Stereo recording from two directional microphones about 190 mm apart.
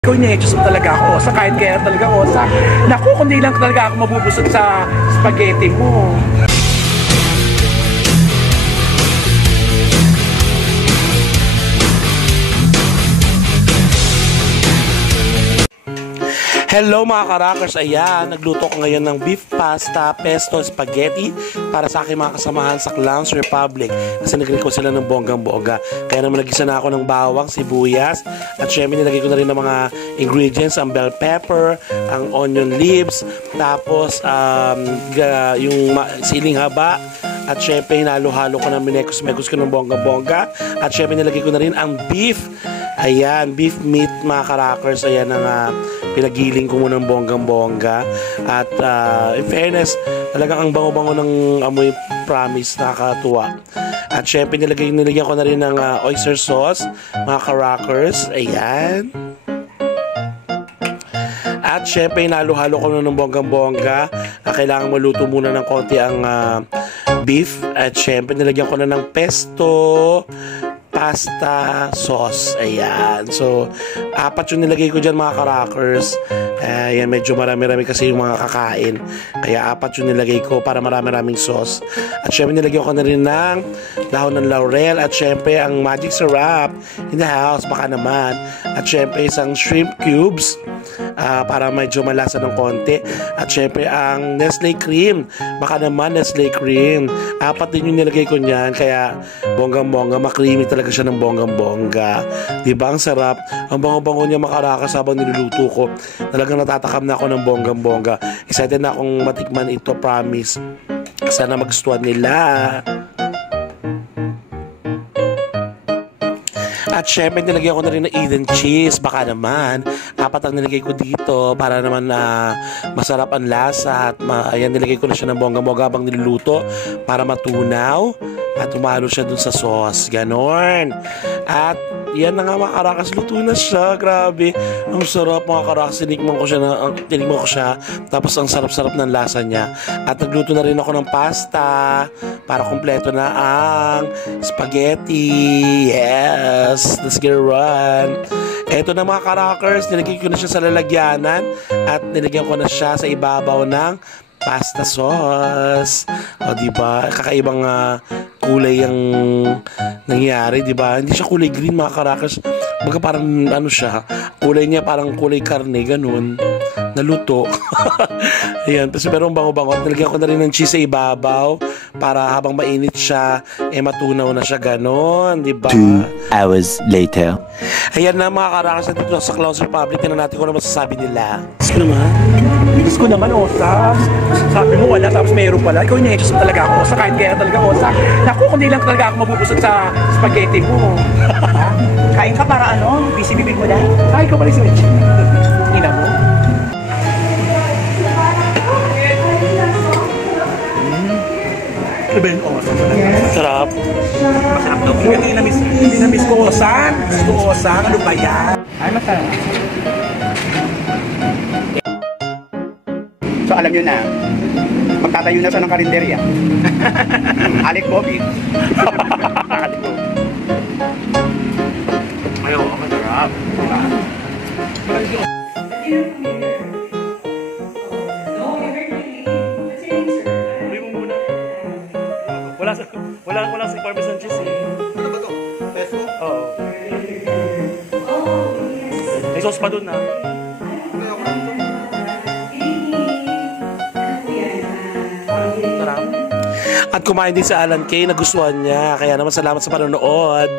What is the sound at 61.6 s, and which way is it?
Speech, 45° left (ahead or behind).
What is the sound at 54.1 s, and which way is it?
Speech, 50° left (ahead or behind).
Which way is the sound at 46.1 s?
50° left (ahead or behind).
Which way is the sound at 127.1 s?
55° left (ahead or behind).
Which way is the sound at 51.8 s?
50° left (ahead or behind).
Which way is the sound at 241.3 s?
Centre (ahead or behind).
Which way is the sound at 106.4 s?
45° left (ahead or behind).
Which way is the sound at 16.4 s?
55° left (ahead or behind).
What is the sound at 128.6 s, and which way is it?
Music, 55° left (ahead or behind).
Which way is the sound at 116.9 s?
55° left (ahead or behind).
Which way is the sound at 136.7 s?
50° left (ahead or behind).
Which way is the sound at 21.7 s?
50° left (ahead or behind).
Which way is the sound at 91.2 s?
50° left (ahead or behind).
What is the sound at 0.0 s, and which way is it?
Speech, 5° right (ahead or behind).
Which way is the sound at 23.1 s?
50° left (ahead or behind).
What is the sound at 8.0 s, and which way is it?
Music, centre (ahead or behind).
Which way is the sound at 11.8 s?
Centre (ahead or behind).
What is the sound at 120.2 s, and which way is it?
Music, 55° left (ahead or behind).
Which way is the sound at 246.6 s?
45° left (ahead or behind).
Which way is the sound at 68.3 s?
45° left (ahead or behind).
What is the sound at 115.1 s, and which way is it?
Music, centre (ahead or behind).